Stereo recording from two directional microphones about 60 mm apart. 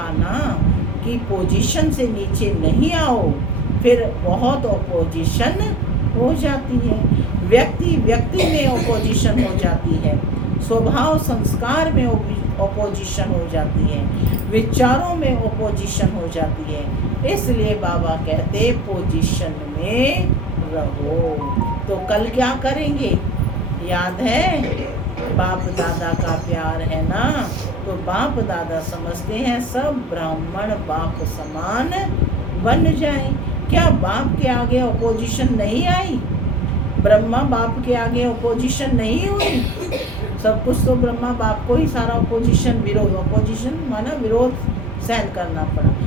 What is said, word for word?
आना कि पोजीशन से नीचे नहीं आओ, फिर बहुत ऑपोजिशन हो जाती है। व्यक्ति व्यक्ति में ऑपोजिशन हो जाती है, स्वभाव संस्कार में ऑपोजिशन हो जाती है, विचारों में ऑपोजिशन हो जाती है। इसलिए बाबा कहते पोजीशन में रहो। तो कल क्या करेंगे? याद है बाप दादा का प्यार है ना, तो बाप दादा समझते हैं सब ब्राह्मण बाप समान बन जाएं। क्या बाप के आगे ऑपोजिशन नहीं आई? ब्रह्मा बाप के आगे ऑपोजिशन नहीं हुई? सब कुछ तो ब्रह्मा बाप को ही सारा ऑपोजिशन विरोध ऑपोजिशन माना विरोध सहन करना पड़ा।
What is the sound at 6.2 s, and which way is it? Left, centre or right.
A woman's voice, left.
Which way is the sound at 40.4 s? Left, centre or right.
Left.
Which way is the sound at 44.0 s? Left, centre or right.
Left.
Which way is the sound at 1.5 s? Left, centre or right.
Left.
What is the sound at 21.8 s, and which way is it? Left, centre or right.
A woman's voice, left.